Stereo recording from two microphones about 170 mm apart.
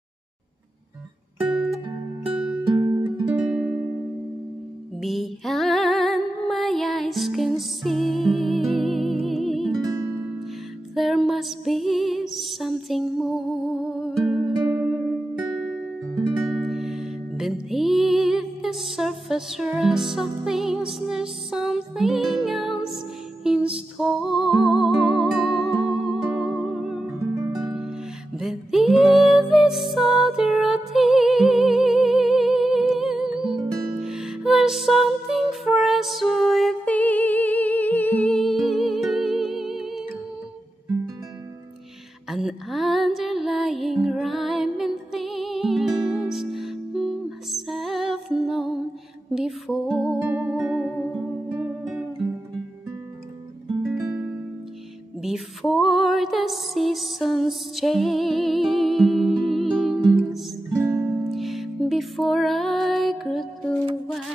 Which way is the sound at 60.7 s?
15° right (ahead or behind).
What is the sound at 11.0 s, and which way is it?
Music, centre (ahead or behind).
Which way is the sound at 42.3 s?
Centre (ahead or behind).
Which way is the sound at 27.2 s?
20° right (ahead or behind).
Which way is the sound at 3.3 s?
5° right (ahead or behind).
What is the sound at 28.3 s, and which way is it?
Music, centre (ahead or behind).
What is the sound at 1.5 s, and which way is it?
Music, 5° right (ahead or behind).